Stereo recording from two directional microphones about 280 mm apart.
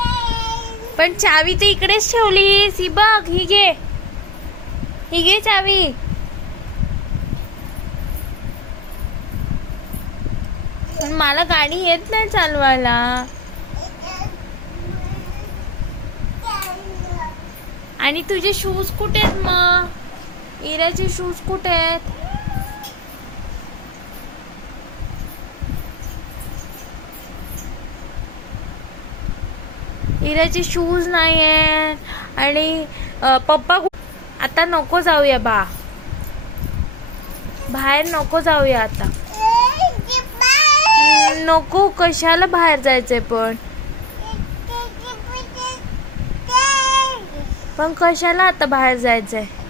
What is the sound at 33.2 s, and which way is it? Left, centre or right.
A woman's voice, centre.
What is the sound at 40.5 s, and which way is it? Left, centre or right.
Child singing, left.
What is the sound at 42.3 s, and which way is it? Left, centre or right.
A woman's voice, centre.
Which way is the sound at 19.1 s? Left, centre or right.
Centre.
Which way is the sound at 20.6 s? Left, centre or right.
Centre.